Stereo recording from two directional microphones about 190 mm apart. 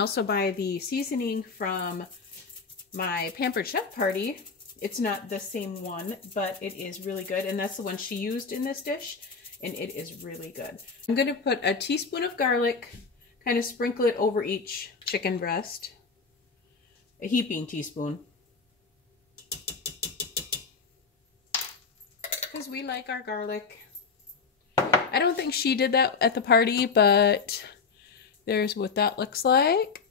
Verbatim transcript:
Also buy the seasoning from my Pampered Chef Party. It's not the same one, but it is really good. And that's the one she used in this dish. And it is really good. I'm going to put a teaspoon of garlic, kind of sprinkle it over each chicken breast. A heaping teaspoon. Because we like our garlic. I don't think she did that at the party, but there's what that looks like.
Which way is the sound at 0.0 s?
60° left (ahead or behind).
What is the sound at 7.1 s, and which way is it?
Speech, 50° left (ahead or behind).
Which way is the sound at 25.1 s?
60° left (ahead or behind).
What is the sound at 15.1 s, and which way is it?
Speech, 55° left (ahead or behind).